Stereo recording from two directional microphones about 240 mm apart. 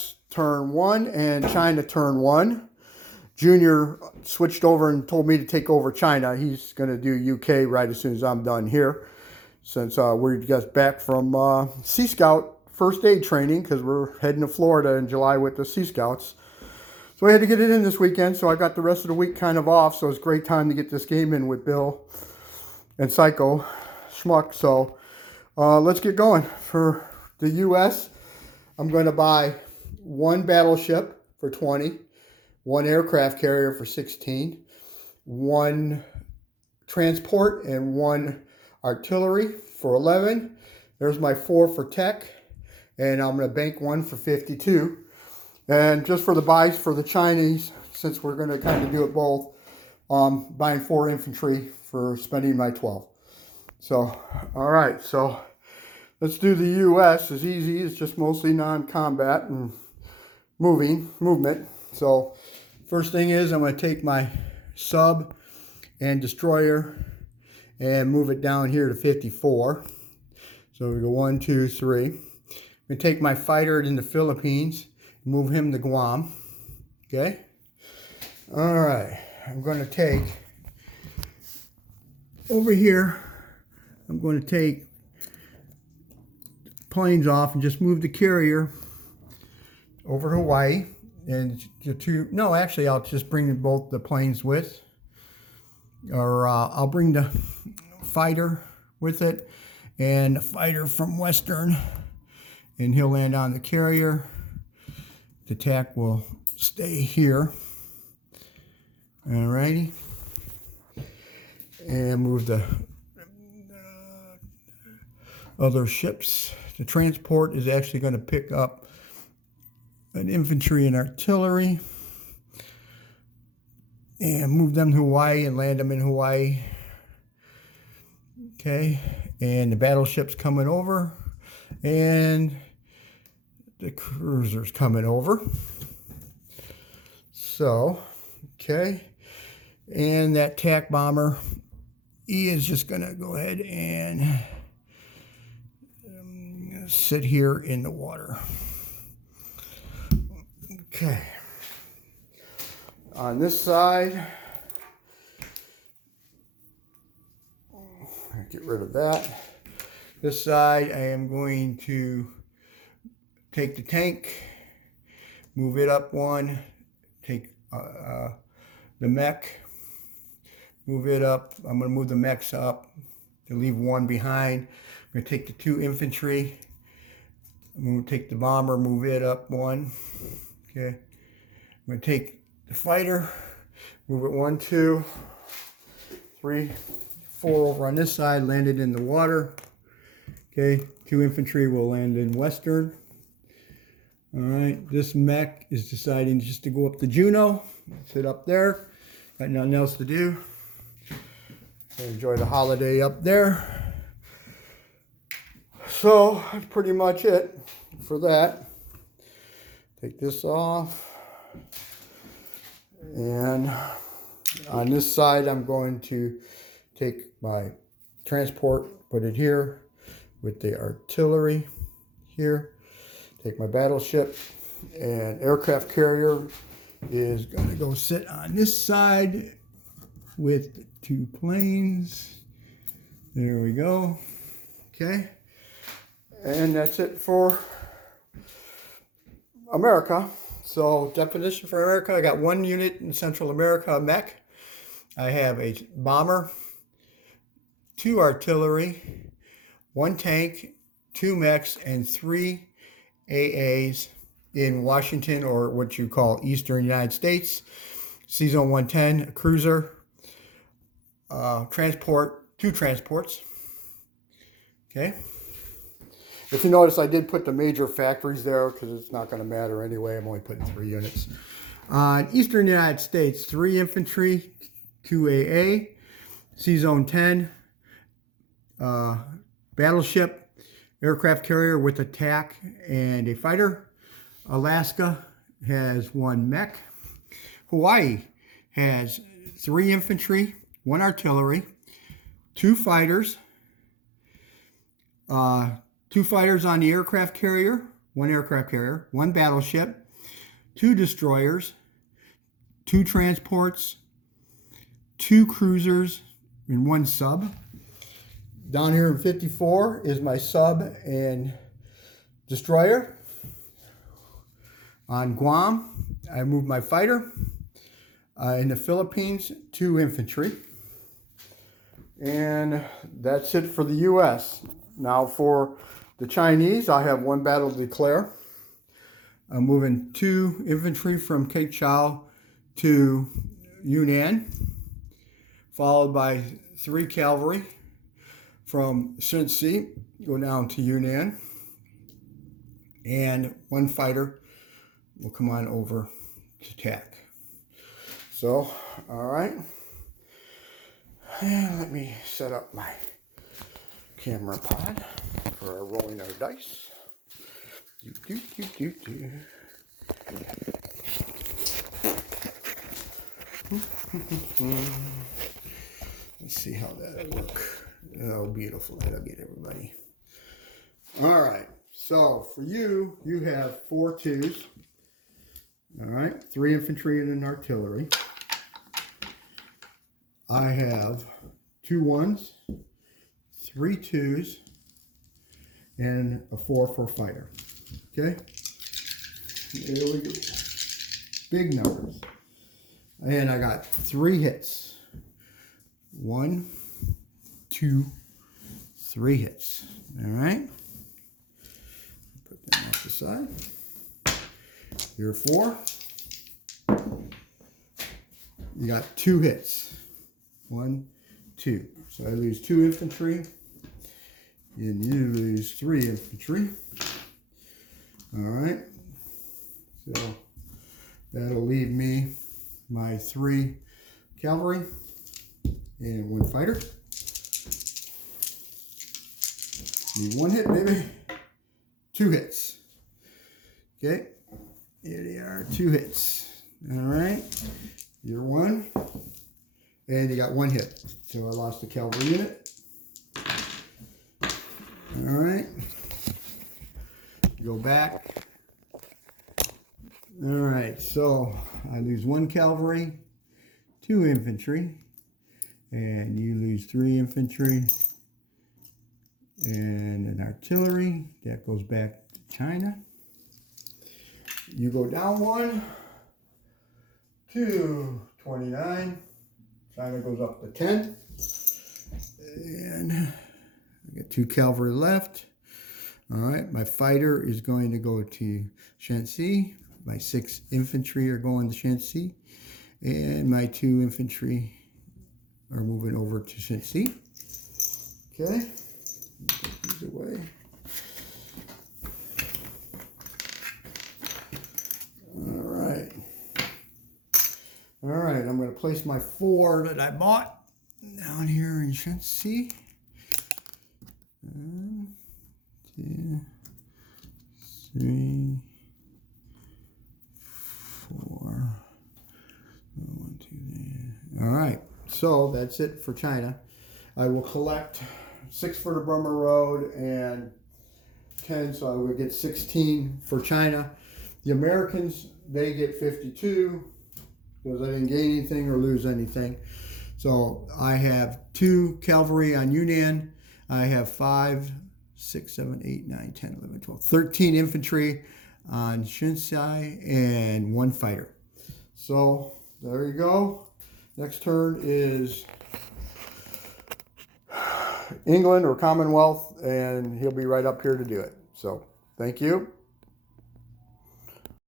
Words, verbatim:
turn one and China turn one. Junior switched over and told me to take over China. He's going to do U K right as soon as I'm done here, since uh, we're just back from uh, Sea Scout first aid training, because we're heading to Florida in July with the Sea Scouts. So I had to get it in this weekend, so I got the rest of the week kind of off, so it's a great time to get this game in with Bill and Psycho Schmuck. So uh, let's get going. For the U S, I'm going to buy one battleship for twenty, one aircraft carrier for sixteen, one transport and one artillery for eleven. There's my four for tech, and I'm going to bank one for fifty-two. And just for the buys for the Chinese, since we're going to kind of do it both, um, buying four infantry for spending my twelve. So, all right, so let's do the U S. It's easy. It's just mostly non-combat and moving, movement. So first thing is I'm going to take my sub and destroyer and move it down here to fifty-four. So we go one, two, three. I'm going to take my fighter in the Philippines, move him to Guam. Okay. All right. I'm going to take over here. I'm going to take planes off and just move the carrier over to Hawaii. And the two, no, actually, I'll just bring both the planes with, or uh, I'll bring the fighter with it, and the fighter from Western, and he'll land on the carrier. The tack will stay here. Alrighty. And move the uh, other ships. The transport is actually going to pick up an infantry and artillery and move them to Hawaii and land them in Hawaii. Okay. And the battleship's coming over. And the cruiser's coming over. So, okay. And that tack bomber, he is just going to go ahead and um, sit here in the water. Okay. On this side, get rid of that. This side, I am going to take the tank, move it up one, take uh, uh, the mech, move it up. I'm going to move the mechs up to leave one behind. I'm going to take the two infantry. I'm going to take the bomber, move it up one. Okay. I'm going to take the fighter, move it one, two, three, four over on this side, land it in the water. Okay. Two infantry will land in Western. All right, this mech is deciding just to go up to Juneau, sit up there, got nothing else to do. Enjoy the holiday up there. So that's pretty much it for that. Take this off. And on this side, I'm going to take my transport, put it here with the artillery here. Take my battleship, and aircraft carrier is going to go sit on this side with two planes. There we go. Okay. And that's it for America. So definition for America, I got one unit in Central America, mech. I have a bomber, two artillery, one tank, two mechs, and three A As in Washington, or what you call Eastern United States. C Zone one ten, a cruiser, uh, transport, two transports. Okay. If you notice, I did put the major factories there because it's not going to matter anyway. I'm only putting three units. Uh, Eastern United States, three infantry, two A A, C Zone ten, uh, battleship, aircraft carrier with a tack and a fighter. Alaska has one mech. Hawaii has three infantry, one artillery, two fighters, Uh, two fighters on the aircraft carrier, one aircraft carrier, one battleship, two destroyers, two transports, two cruisers, and one sub. Down here in fifty-four is my sub and destroyer. On Guam, I moved my fighter. Uh, in the Philippines, two infantry. And that's it for the U S. Now for the Chinese, I have one battle to declare. I'm moving two infantry from Kaichou to Yunnan, followed by three cavalry from Shensi, go down to Yunnan, and one fighter will come on over to Tak. So, all right. And let me set up my camera pod for our rolling our dice. Do, do, do, do, do. Let's see how that'll work. Oh, beautiful. That'll get everybody. All right. So, for you, you have four twos. All right. Three infantry and an artillery. I have two ones, three twos, and a four for fighter. Okay? There we go. Big numbers. And I got three hits. One, two, three hits. All right? Put them off the side. Here are four. You got two hits. One, two. So I lose two infantry, and you lose three infantry. All right. So that'll leave me my three cavalry and one fighter. Need one hit, baby. Two hits. Okay. Here they are. Two hits. All right. You're one. And you got one hit. So I lost the cavalry unit. All right. Go back. All right. So I lose one cavalry, two infantry, and you lose three infantry and an artillery. That goes back to China. You go down one to twenty-nine. China goes up to ten. And I got two cavalry left. All right, my fighter is going to go to Shensi. My six infantry are going to Shensi. And my two infantry are moving over to Shensi. Okay, put these away. All right. All right, I'm going to place my four that I bought down here in Shensi. One, two, three, four. One, two, three. All right, so that's it for China. I will collect six for the Burma Road and ten, so I will get sixteen for China. The Americans, they get fifty-two. Because I didn't gain anything or lose anything. So I have two cavalry on Yunnan. I have five, six, seven, eight, nine, ten, eleven, twelve, thirteen infantry on Shensi and one fighter. So there you go. Next turn is England or Commonwealth, and he'll be right up here to do it. So thank you.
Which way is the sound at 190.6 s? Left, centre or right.
Centre.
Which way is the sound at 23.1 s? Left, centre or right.
Centre.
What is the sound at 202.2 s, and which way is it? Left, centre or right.
Speech, centre.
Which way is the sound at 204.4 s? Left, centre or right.
Centre.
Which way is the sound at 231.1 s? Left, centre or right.
Left.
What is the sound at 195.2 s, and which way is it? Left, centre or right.
Speech, left.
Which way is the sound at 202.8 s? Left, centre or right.
Left.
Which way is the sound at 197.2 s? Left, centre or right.
Left.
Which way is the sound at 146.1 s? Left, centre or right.
Left.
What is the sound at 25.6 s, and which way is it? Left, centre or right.
Speech, centre.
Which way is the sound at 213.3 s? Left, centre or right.
Centre.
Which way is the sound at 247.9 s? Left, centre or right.
Left.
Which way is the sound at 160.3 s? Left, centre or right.
Left.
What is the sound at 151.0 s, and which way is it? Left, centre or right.
Speech, centre.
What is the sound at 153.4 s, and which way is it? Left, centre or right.
Speech, centre.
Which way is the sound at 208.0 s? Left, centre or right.
Centre.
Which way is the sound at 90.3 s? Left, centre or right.
Centre.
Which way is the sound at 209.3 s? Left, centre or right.
Left.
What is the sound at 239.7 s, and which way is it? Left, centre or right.
Speech, centre.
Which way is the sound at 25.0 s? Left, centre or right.
Centre.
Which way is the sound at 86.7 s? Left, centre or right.
Centre.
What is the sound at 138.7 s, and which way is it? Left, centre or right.
Speech, left.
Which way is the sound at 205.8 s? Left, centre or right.
Centre.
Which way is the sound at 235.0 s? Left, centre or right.
Centre.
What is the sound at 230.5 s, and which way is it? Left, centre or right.
Speech, left.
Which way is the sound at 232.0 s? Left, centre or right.
Left.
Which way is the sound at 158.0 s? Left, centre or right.
Left.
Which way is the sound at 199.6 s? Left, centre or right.
Left.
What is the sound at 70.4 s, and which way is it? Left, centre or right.
Speech, left.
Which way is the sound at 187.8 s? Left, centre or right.
Centre.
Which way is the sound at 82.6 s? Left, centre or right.
Centre.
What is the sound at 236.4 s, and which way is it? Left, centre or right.
Speech, centre.